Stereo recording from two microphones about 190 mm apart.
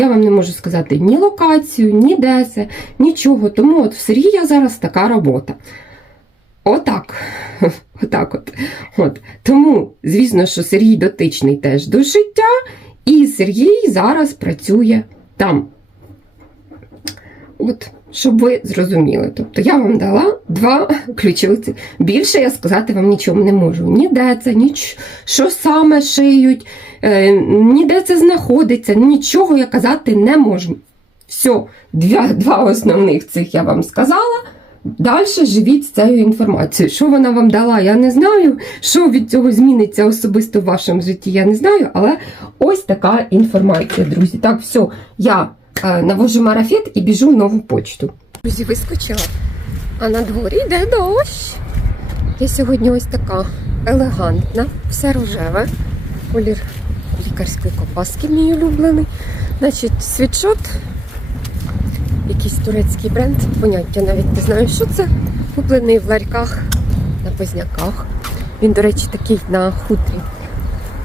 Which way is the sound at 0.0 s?
Centre (ahead or behind).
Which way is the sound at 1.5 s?
5° right (ahead or behind).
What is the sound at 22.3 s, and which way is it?
Speech, 5° right (ahead or behind).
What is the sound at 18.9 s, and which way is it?
Speech, 5° right (ahead or behind).